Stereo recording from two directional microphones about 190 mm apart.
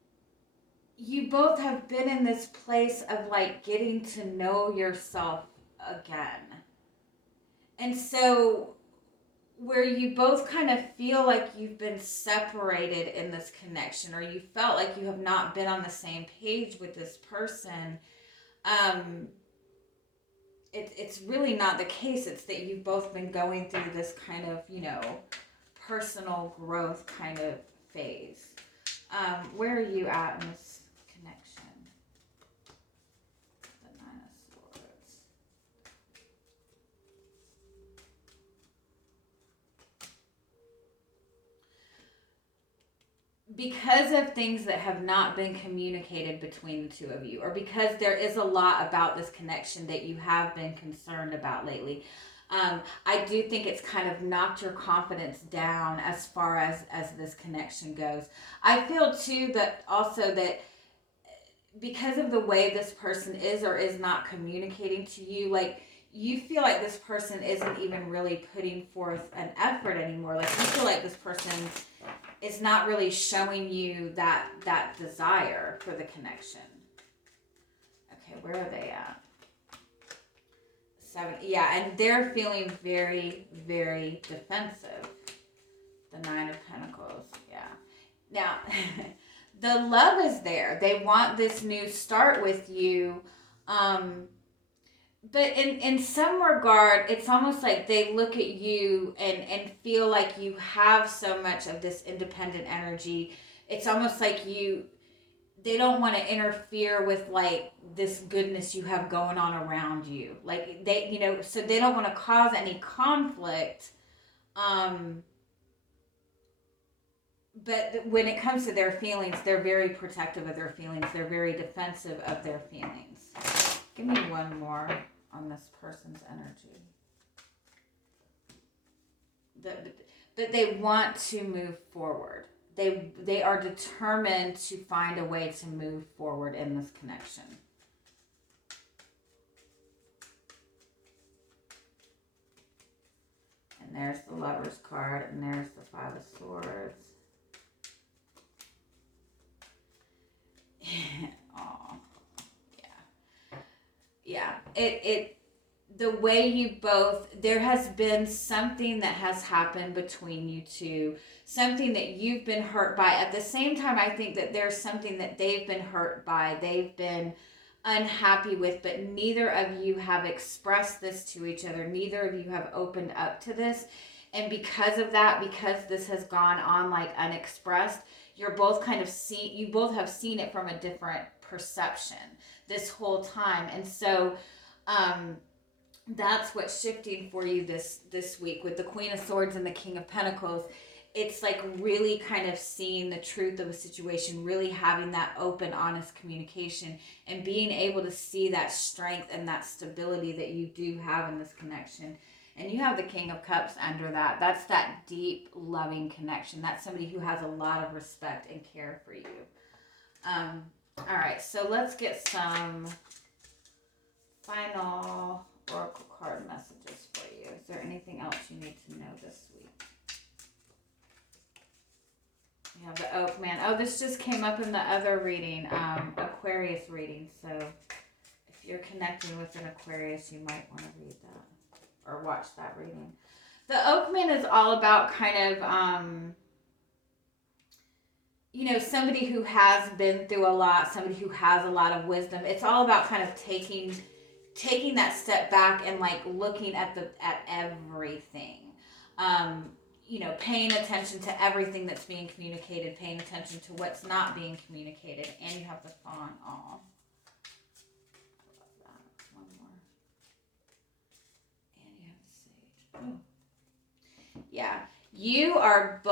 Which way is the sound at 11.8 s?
20° left (ahead or behind).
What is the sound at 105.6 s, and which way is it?
A woman's voice, 20° left (ahead or behind).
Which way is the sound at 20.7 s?
20° left (ahead or behind).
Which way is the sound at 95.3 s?
20° left (ahead or behind).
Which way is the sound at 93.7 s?
25° left (ahead or behind).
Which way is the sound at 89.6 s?
25° left (ahead or behind).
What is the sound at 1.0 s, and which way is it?
A woman's voice, 20° left (ahead or behind).